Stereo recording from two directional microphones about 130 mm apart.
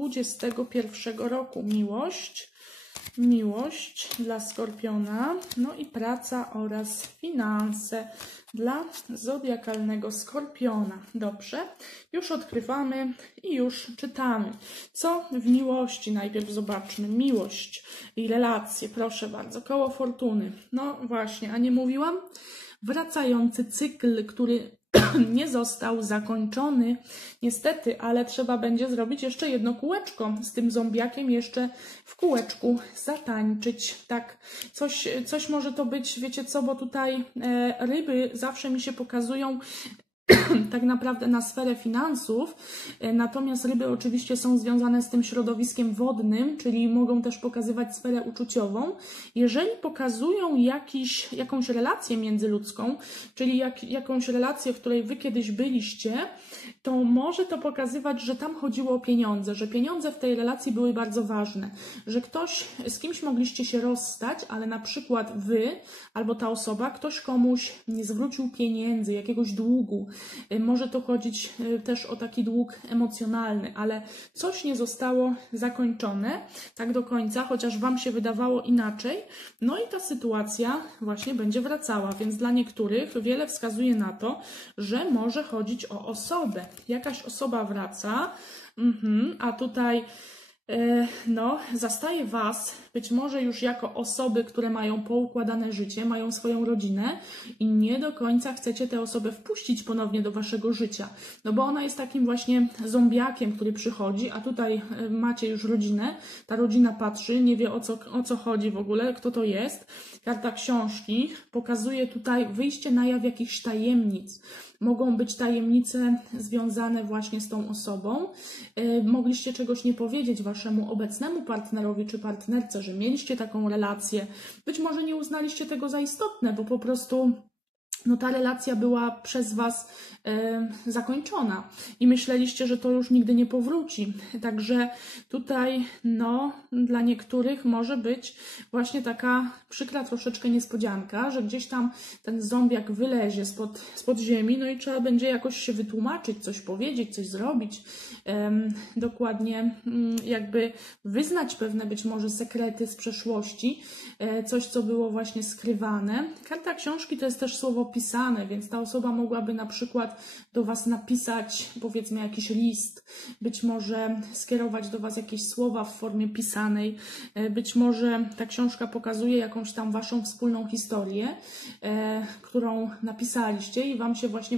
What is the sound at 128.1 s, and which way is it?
A woman's voice, 15° right (ahead or behind).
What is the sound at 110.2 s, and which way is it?
A woman's voice, 20° right (ahead or behind).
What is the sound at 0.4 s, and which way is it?
Speech, 10° right (ahead or behind).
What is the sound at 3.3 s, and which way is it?
Speech, 10° right (ahead or behind).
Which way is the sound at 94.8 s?
15° right (ahead or behind).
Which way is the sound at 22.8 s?
20° right (ahead or behind).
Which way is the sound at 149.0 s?
20° right (ahead or behind).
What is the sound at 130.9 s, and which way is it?
A woman's voice, 30° right (ahead or behind).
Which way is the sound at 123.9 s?
20° right (ahead or behind).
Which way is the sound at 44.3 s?
5° right (ahead or behind).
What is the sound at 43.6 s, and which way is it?
Speech, 20° right (ahead or behind).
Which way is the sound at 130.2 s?
15° right (ahead or behind).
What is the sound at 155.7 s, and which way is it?
A woman's voice, 15° right (ahead or behind).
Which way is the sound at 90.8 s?
20° right (ahead or behind).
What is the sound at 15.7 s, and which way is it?
Speech, 10° right (ahead or behind).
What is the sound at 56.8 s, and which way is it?
Speech, 10° right (ahead or behind).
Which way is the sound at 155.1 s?
30° right (ahead or behind).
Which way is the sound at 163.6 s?
30° right (ahead or behind).